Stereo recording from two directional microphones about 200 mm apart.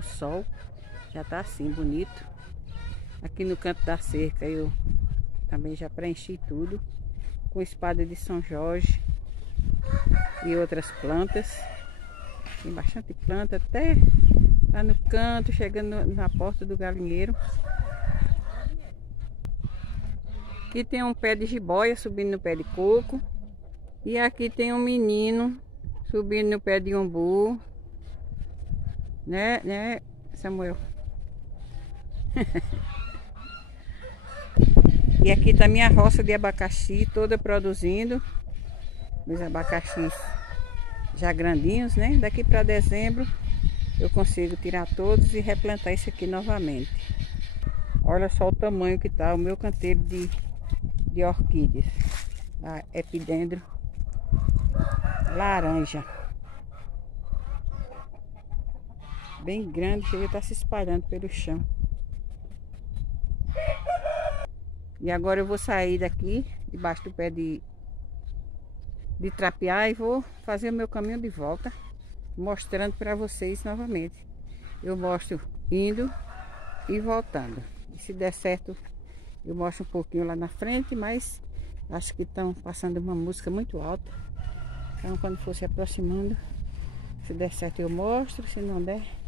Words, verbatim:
Sol já tá assim, bonito. Aqui no canto da cerca eu também já preenchi tudo com espada de São Jorge e outras plantas. Tem bastante planta até lá no canto, chegando na porta do galinheiro. Aqui tem um pé de jiboia subindo no pé de coco. E aqui tem um menino subindo no pé de umbu. Né, né, Samuel? E aqui tá minha roça de abacaxi, toda produzindo. Os abacaxis já grandinhos, né? Daqui para dezembro eu consigo tirar todos e replantar isso aqui novamente. Olha só o tamanho que tá o meu canteiro de, de orquídeas. A epidendro laranja. Bem grande, chega a estar se espalhando pelo chão. E agora eu vou sair daqui, debaixo do pé de, de trapear, e vou fazer o meu caminho de volta, mostrando para vocês novamente. Eu mostro indo e voltando. E se der certo, eu mostro um pouquinho lá na frente, mas acho que estão passando uma música muito alta. Então, quando for se aproximando, se der certo eu mostro, se não der,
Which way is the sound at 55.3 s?
10° right (ahead or behind).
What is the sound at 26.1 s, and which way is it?
Speech, 10° right (ahead or behind).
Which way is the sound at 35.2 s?
Centre (ahead or behind).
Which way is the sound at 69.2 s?
10° right (ahead or behind).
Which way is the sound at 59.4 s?
5° right (ahead or behind).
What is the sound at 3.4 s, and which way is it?
Speech, 5° right (ahead or behind).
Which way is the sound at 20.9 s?
15° right (ahead or behind).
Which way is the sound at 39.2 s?
5° right (ahead or behind).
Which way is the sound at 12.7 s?
10° right (ahead or behind).